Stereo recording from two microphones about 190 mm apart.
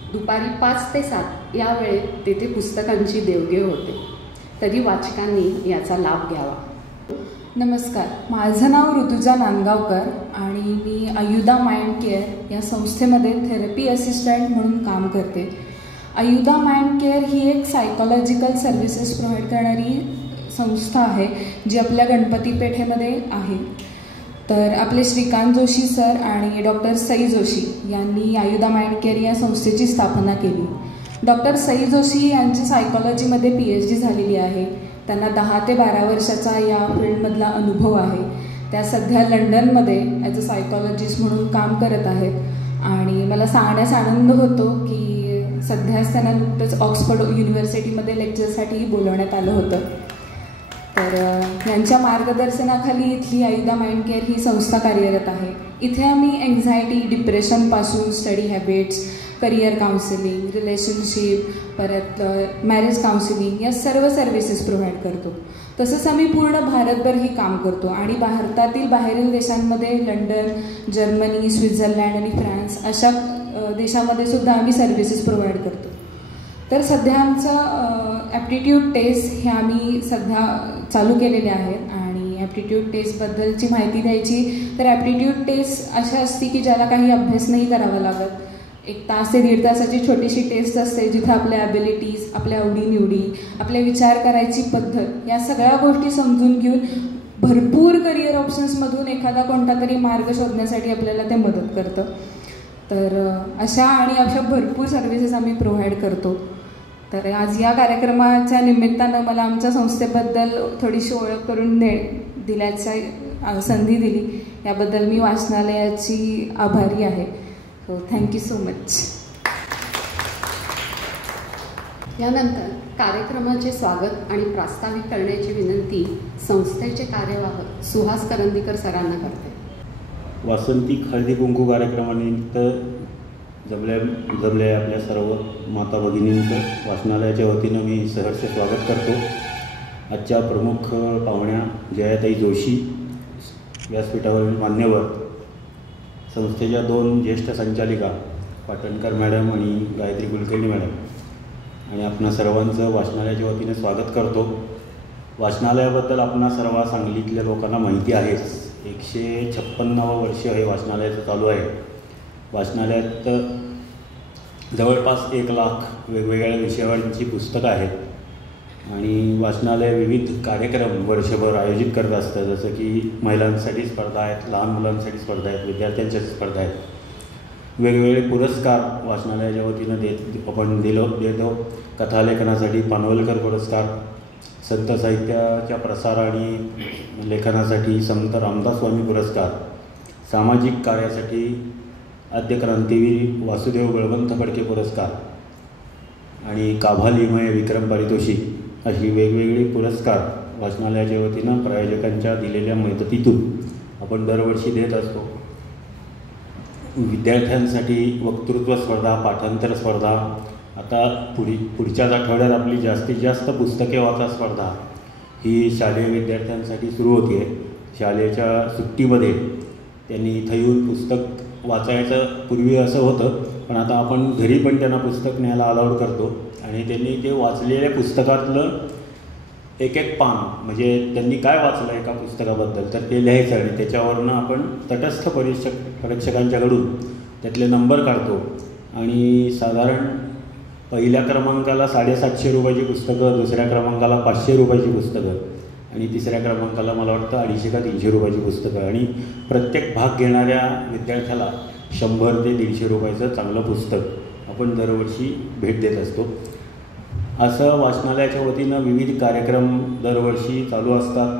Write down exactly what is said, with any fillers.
दुपारी पाच ते सात या वेळेत तेथे पुस्तकांची देवघेव होते, तरी वाचकांनी याचा लाभ घ्यावा। नमस्कार, माझं नाव ऋतुजा नांदगावकर आणि मी आयुधा माइंड केअर या संस्थेमध्ये थेरपी असिस्टंट म्हणून काम करते। आयुधा माइंड केअर ही एक सायकोलॉजिकल सर्व्हिसेस प्रोव्हाइड करणारी संस्था आहे जी आपल्या गणपती पेठेमध्ये आहे। तर आपले श्रीकांत जोशी सर आणि डॉक्टर सई जोशी यांनी आयुधा माइंड केअर या संस्थेची स्थापना केली। डॉक्टर सई जोशी यांची सायकोलॉजीमध्ये पी एच डी झालेली आहे। त्यांना दहा ते बारा वर्षाचा या फील्डमधला अनुभव आहे। त्या सध्या लंडनमध्ये ॲज अ सायकोलॉजिस्ट म्हणून काम करत आहेत आणि मला सांगण्यास आनंद होतो की सध्याच त्यांना नुकतंच ऑक्सफर्ड युनिव्हर्सिटीमध्ये लेक्चरसाठीही बोलवण्यात आलं होतं। तर यांच्या मार्गदर्शनाखाली इथली आयुधा माइंड केअर ही संस्था कार्यरत आहे। इथे आम्ही anxiety, डिप्रेशनपासून study habits, career counselling, relationship, परत मॅरेज काउन्सिलिंग या सर्व सर्व्हिसेस प्रोव्हाइड करतो। तसंच आम्ही पूर्ण भारतभरही काम करतो आणि भारतातील बाहेरील देशांमध्ये लंडन, जर्मनी, स्वित्झर्लंड आणि फ्रान्स अशा देशामध्ये सुद्धा आम्ही सर्व्हिसेस प्रोव्हाइड करतो। तर सध्या आमचं ॲप्टिट्यूड टेस्ट हे आम्ही सध्या चालू केलेले आहेत आणि ॲप्टिट्यूड टेस्टबद्दलची माहिती द्यायची तर ॲप्टिट्यूड टेस्ट अशा असते की ज्याला काही अभ्यास नाही करावा लागत। एक तास ते दीड तासाची छोटीशी टेस्ट असते जिथं आपल्या ॲबिलिटीज, आपल्या आवडीनिवडी, आपले विचार करायची पद्धत या सगळ्या गोष्टी समजून घेऊन भरपूर करिअर ऑप्शन्समधून एखादा कोणता तरी मार्ग शोधण्यासाठी आपल्याला ते मदत करतं। तर अशा आणि अशा भरपूर सर्व्हिसेस आम्ही प्रोव्हाइड करतो। तर आज या कार्यक्रमाच्या निमित्तानं मला आमच्या संस्थेबद्दल थोडीशी ओळख करून दे दिल्याची संधी दिली याबद्दल मी वाचनालयाची आभारी आहे। So thank you so much. यानंतर कार्यक्रमाचे स्वागत आणि प्रास्ताविक करण्याची विनंती संस्थेचे कार्यवाहक सुहास करंदीकर सरांना करते। वासंती हळदी कुंकू कार्यक्रमानिमित्त जमल्या जमल्या आपल्या सर्व माता भगिनींचं वाचनालयाच्या वतीनं मी सहर्ष स्वागत करतो। आजच्या प्रमुख पाहुण्या जयाताई जोशी, व्यासपीठावरील मान्यवर, संस्थेच्या दोन ज्येष्ठ संचालिका पाटणकर मॅडम आणि गायत्री कुलकर्णी मॅडम आणि आपणा सर्वांचं वाचनालयाच्या वतीने स्वागत करतो। वाचनालयाबद्दल आपणा सर्व सांगलीतल्या लोकांना माहिती आहेच। एकशे छप्पन्नावं वर्ष हे वाचनालयाचं चालू आहे। वाचनालयात जवळपास एक लाख वेगवेगळ्या विषयांची पुस्तकं आहेत आणि वाचनालय विविध कार्यक्रम वर्षभर आयोजित करत असतं, जसं की महिलांसाठी स्पर्धा आहेत, लहान मुलांसाठी स्पर्धा आहेत, विद्यार्थ्यांच्या स्पर्धा आहेत, वेगवेगळे पुरस्कार वाचनालयाच्या वतीनं देत आपण दिलो देतो। कथालेखनासाठी पानवलकर पुरस्कार, संत साहित्याच्या प्रसार आणि लेखनासाठी संत रामदास स्वामी पुरस्कार, सामाजिक कार्यासाठी आद्य क्रांतीवीर वासुदेव बळवंत फडके पुरस्कार आणि काभालिमय विक्रम पारितोषिक अशी वेगवेगळी पुरस्कार वाचनालयाच्या वतीनं प्रायोजकांच्या दिलेल्या मदतीतून आपण दरवर्षी देत असतो। विद्यार्थ्यांसाठी वक्तृत्व स्पर्धा, पाठांतर स्पर्धा, आता पुढी पुढच्याच आठवड्यात आपली जास्तीत जास्त पुस्तके वाचा स्पर्धा ही शालेय विद्यार्थ्यांसाठी सुरू होती आहे। शाळेच्या सुट्टीमध्ये त्यांनी इथं येऊन पुस्तक वाचायचं पूर्वी असं होतं, पण आता आपण घरी पण त्यांना पुस्तक न्यायला अलाउड करतो आणि त्यांनी ते वाचलेल्या पुस्तकातलं एक एक पान म्हणजे त्यांनी काय वाचलं एका पुस्तकाबद्दल तर ते लिहायचं आणि त्याच्यावरनं आपण तटस्थ परीक्षक परीक्षकांच्याकडून त्यातले नंबर काढतो आणि साधारण पहिल्या क्रमांकाला साडेसातशे रुपयाची पुस्तकं, दुसऱ्या क्रमांकाला पाचशे रुपयाची पुस्तकं आणि तिसऱ्या क्रमांकाला मला वाटतं अडीचशे का तीनशे रुपयाची पुस्तकं आणि प्रत्येक भाग घेणाऱ्या विद्यार्थ्याला शंभर ते दीडशे रुपयाचं चांगलं पुस्तक आपण दरवर्षी भेट देत असतो। असं वाचनालयाच्या वतीनं विविध कार्यक्रम दरवर्षी चालू असतात।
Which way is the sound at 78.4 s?
40° left (ahead or behind).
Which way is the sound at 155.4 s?
40° left (ahead or behind).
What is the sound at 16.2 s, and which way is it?
A woman's voice, 40° left (ahead or behind).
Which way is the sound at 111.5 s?
40° left (ahead or behind).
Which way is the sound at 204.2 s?
45° left (ahead or behind).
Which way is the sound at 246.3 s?
45° left (ahead or behind).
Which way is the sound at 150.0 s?
45° left (ahead or behind).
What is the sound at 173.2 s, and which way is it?
A man's voice, 45° left (ahead or behind).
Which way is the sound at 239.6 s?
40° left (ahead or behind).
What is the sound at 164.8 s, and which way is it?
A man's voice, 40° left (ahead or behind).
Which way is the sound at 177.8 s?
45° left (ahead or behind).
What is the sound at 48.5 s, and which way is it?
A woman's voice, 45° left (ahead or behind).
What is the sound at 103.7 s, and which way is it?
A woman's voice, 40° left (ahead or behind).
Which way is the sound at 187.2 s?
45° left (ahead or behind).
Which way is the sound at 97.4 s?
40° left (ahead or behind).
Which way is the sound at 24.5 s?
40° left (ahead or behind).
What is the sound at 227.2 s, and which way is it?
A man's voice, 45° left (ahead or behind).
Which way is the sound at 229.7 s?
40° left (ahead or behind).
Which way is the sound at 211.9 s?
45° left (ahead or behind).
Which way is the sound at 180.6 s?
45° left (ahead or behind).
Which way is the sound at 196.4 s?
45° left (ahead or behind).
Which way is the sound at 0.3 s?
40° left (ahead or behind).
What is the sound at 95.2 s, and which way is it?
A woman's voice, 40° left (ahead or behind).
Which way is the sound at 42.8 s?
40° left (ahead or behind).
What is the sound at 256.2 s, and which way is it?
A man's voice, 45° left (ahead or behind).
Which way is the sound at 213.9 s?
45° left (ahead or behind).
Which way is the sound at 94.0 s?
40° left (ahead or behind).